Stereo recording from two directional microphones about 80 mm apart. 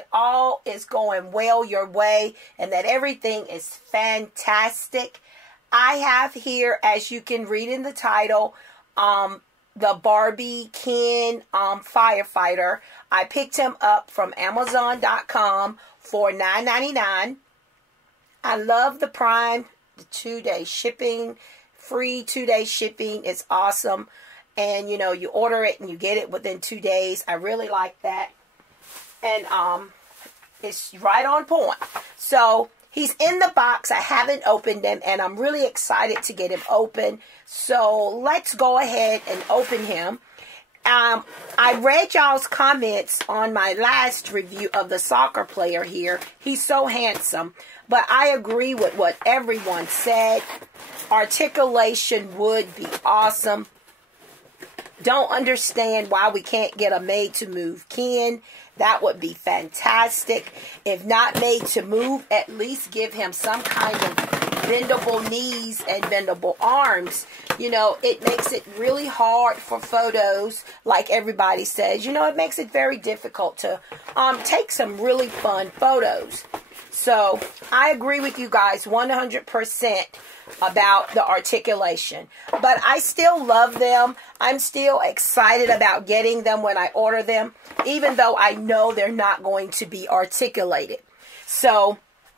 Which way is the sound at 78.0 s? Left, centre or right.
Right.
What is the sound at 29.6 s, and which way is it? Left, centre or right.
Speech, right.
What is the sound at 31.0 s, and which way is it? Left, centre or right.
Speech, right.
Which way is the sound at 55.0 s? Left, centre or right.
Right.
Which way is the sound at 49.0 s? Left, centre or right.
Right.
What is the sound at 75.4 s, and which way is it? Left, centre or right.
A woman's voice, right.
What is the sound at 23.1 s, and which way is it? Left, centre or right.
Speech, right.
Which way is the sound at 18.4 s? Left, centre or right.
Right.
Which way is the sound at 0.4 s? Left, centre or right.
Right.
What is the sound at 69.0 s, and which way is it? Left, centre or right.
Speech, right.